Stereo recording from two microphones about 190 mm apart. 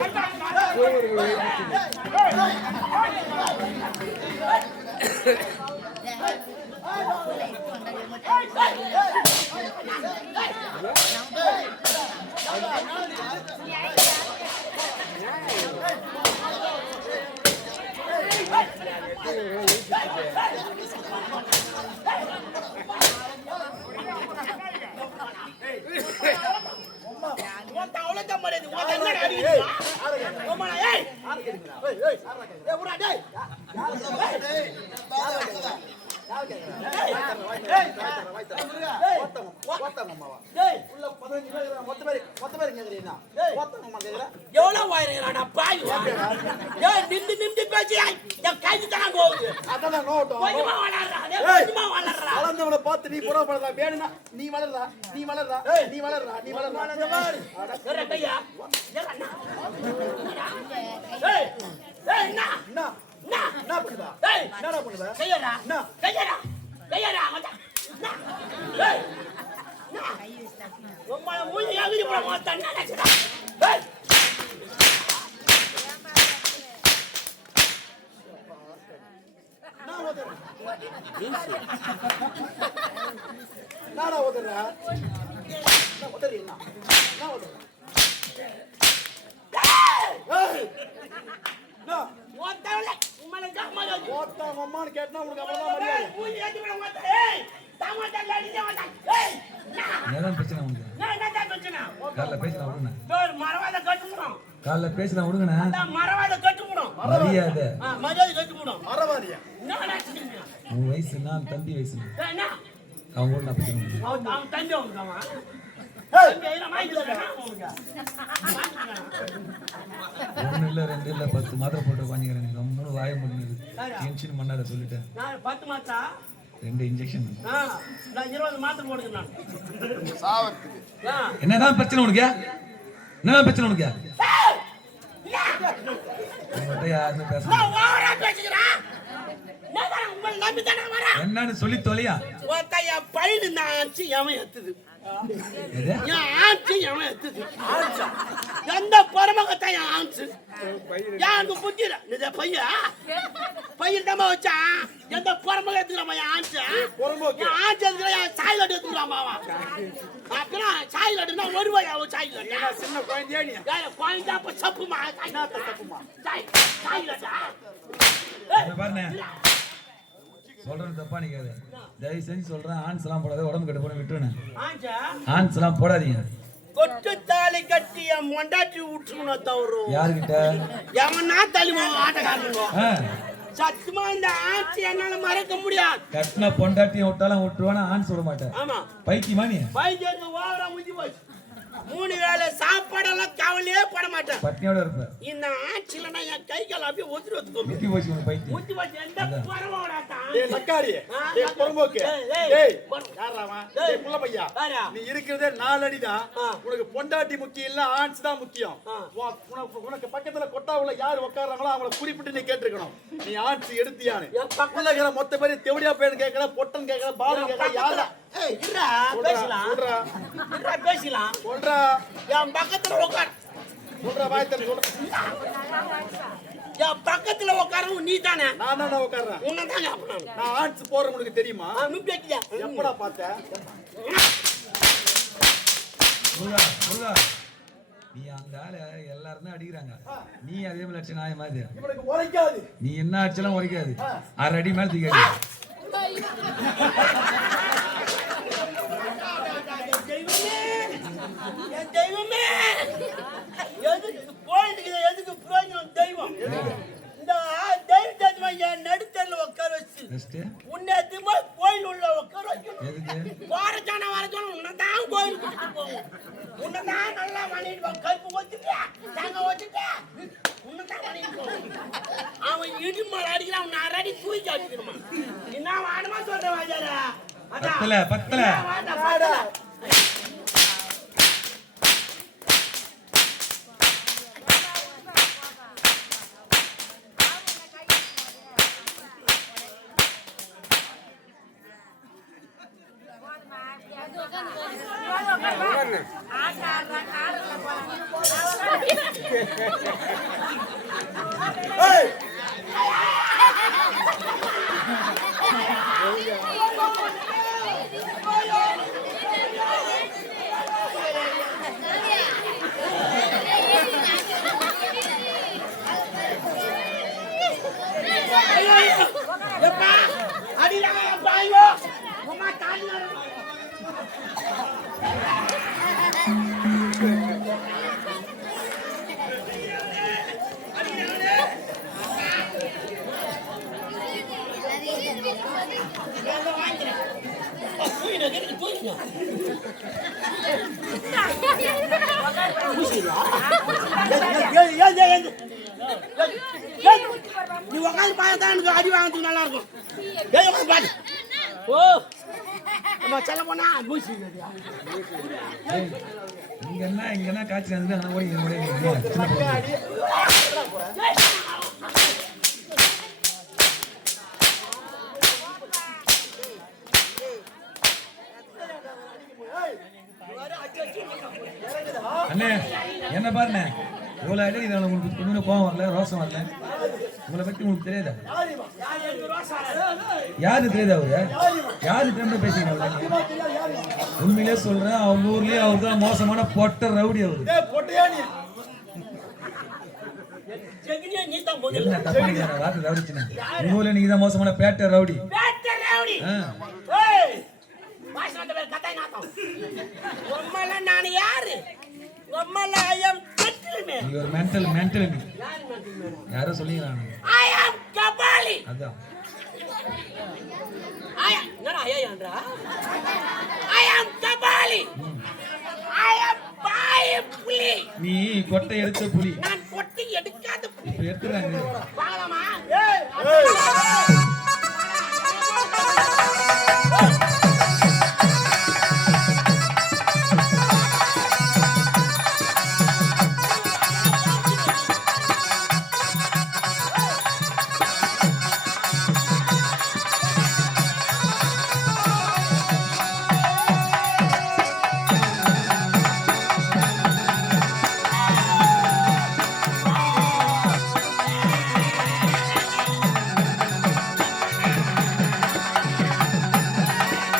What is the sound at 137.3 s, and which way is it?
Speech, 5° right (ahead or behind).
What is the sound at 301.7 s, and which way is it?
Speech, 15° left (ahead or behind).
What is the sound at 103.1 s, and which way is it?
A man's voice, 5° right (ahead or behind).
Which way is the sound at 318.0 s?
60° left (ahead or behind).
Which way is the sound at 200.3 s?
10° left (ahead or behind).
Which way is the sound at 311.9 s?
45° left (ahead or behind).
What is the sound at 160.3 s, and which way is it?
A man's voice, 5° right (ahead or behind).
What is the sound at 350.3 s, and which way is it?
Speech, 40° right (ahead or behind).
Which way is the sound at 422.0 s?
Centre (ahead or behind).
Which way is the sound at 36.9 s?
10° right (ahead or behind).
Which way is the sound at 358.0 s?
55° left (ahead or behind).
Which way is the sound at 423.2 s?
10° left (ahead or behind).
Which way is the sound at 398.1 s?
5° right (ahead or behind).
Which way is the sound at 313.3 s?
45° left (ahead or behind).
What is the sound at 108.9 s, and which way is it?
Speech, 5° left (ahead or behind).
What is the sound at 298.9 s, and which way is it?
Speech, 5° right (ahead or behind).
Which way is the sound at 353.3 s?
15° left (ahead or behind).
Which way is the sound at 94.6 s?
5° left (ahead or behind).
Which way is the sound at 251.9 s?
5° right (ahead or behind).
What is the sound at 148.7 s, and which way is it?
Speech, centre (ahead or behind).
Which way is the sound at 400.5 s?
5° right (ahead or behind).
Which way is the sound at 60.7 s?
5° left (ahead or behind).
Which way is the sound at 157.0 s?
10° left (ahead or behind).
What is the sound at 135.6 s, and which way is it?
Chuckle, 30° right (ahead or behind).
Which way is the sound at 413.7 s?
5° right (ahead or behind).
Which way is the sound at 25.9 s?
50° left (ahead or behind).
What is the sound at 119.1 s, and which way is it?
Speech, 65° left (ahead or behind).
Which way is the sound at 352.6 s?
40° left (ahead or behind).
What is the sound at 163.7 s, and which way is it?
Speech, 5° right (ahead or behind).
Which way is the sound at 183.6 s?
Centre (ahead or behind).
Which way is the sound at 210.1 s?
5° left (ahead or behind).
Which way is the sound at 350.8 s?
55° left (ahead or behind).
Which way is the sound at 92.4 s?
5° right (ahead or behind).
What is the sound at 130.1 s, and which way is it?
A man's voice, centre (ahead or behind).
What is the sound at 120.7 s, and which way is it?
Speech, centre (ahead or behind).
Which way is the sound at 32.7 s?
10° right (ahead or behind).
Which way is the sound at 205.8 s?
Centre (ahead or behind).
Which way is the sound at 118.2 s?
10° left (ahead or behind).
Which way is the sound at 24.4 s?
45° left (ahead or behind).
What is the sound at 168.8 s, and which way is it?
Speech, 5° left (ahead or behind).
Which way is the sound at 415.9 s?
5° right (ahead or behind).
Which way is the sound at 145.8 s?
5° right (ahead or behind).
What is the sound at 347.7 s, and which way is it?
A man's voice, 15° right (ahead or behind).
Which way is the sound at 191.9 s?
Centre (ahead or behind).